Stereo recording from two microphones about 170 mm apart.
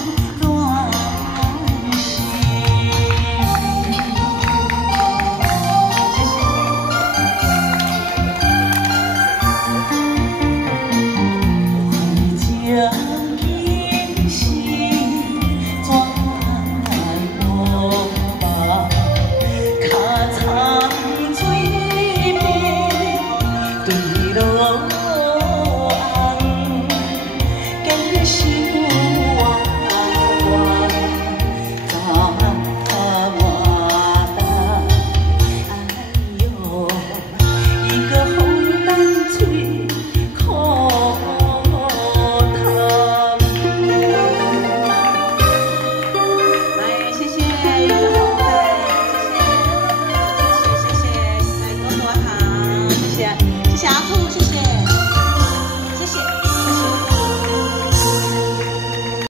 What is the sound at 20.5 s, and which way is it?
Music, 45° right (ahead or behind).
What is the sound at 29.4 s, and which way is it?
Music, 45° right (ahead or behind).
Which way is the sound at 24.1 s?
45° right (ahead or behind).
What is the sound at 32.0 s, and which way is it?
Music, 50° right (ahead or behind).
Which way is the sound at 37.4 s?
55° right (ahead or behind).